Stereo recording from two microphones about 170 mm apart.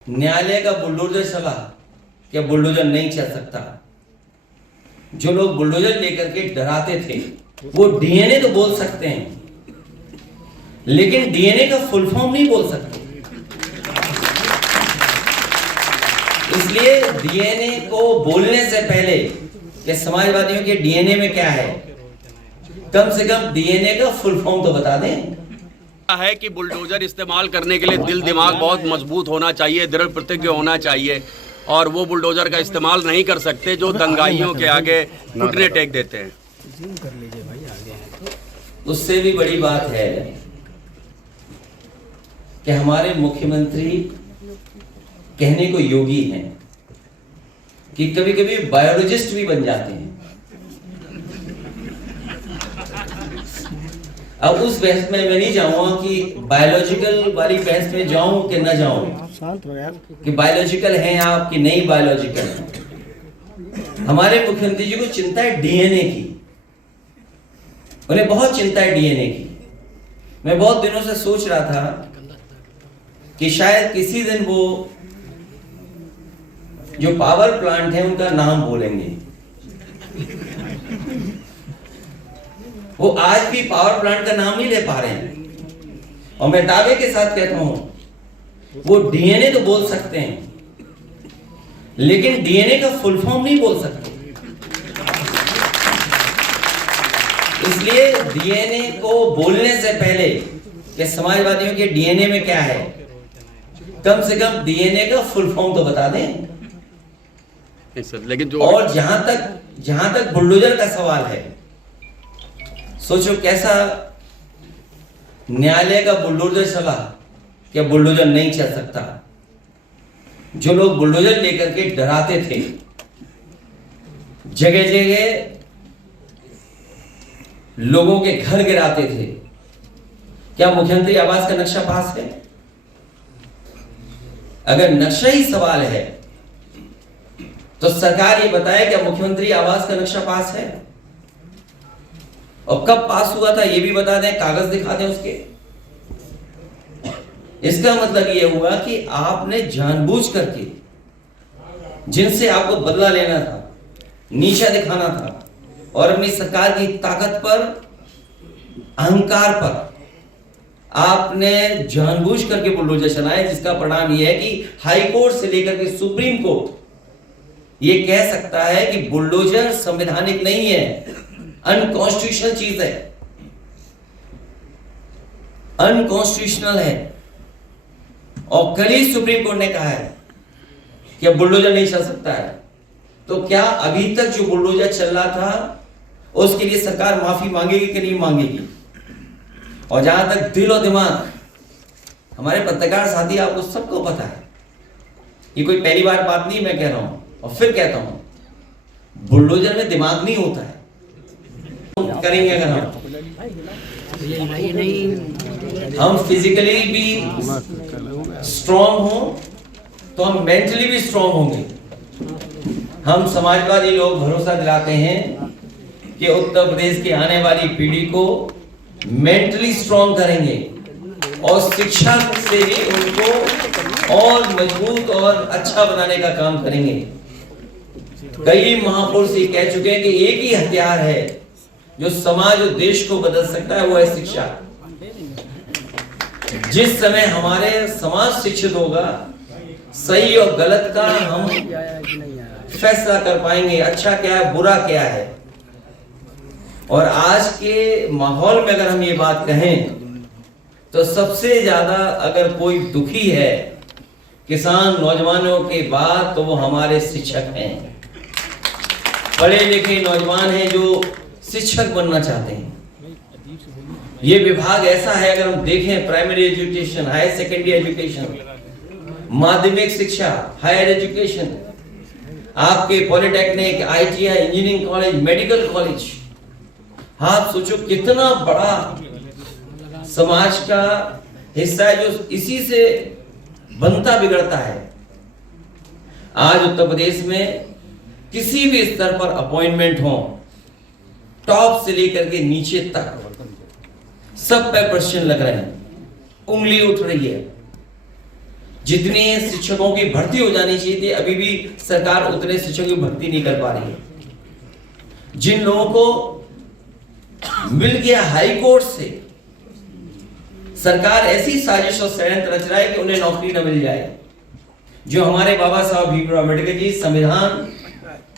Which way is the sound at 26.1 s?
20° left (ahead or behind).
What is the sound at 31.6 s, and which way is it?
A man's voice, 20° left (ahead or behind).